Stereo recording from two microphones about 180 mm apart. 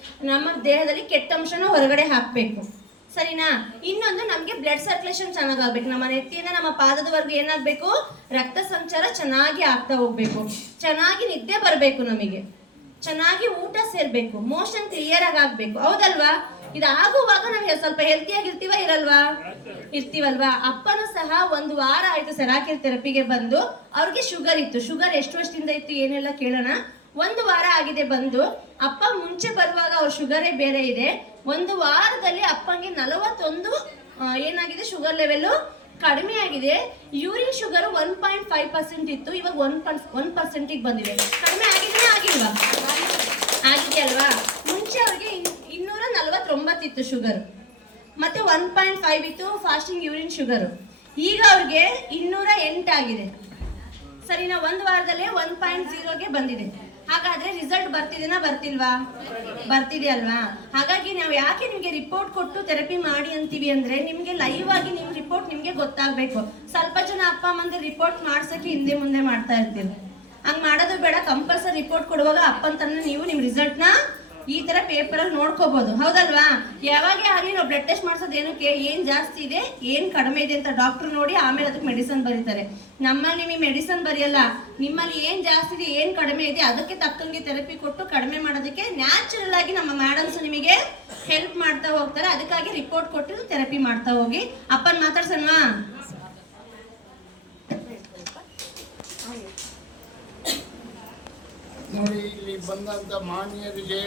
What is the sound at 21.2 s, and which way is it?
A woman's voice, 65° right (ahead or behind).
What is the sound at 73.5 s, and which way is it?
A woman's voice, 65° right (ahead or behind).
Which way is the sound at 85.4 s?
65° right (ahead or behind).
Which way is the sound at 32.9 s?
65° right (ahead or behind).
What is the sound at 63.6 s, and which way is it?
A woman's voice, 70° right (ahead or behind).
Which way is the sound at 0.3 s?
60° right (ahead or behind).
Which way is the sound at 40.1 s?
65° right (ahead or behind).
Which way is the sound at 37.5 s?
65° right (ahead or behind).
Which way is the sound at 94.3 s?
65° right (ahead or behind).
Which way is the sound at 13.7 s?
65° right (ahead or behind).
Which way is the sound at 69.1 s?
65° right (ahead or behind).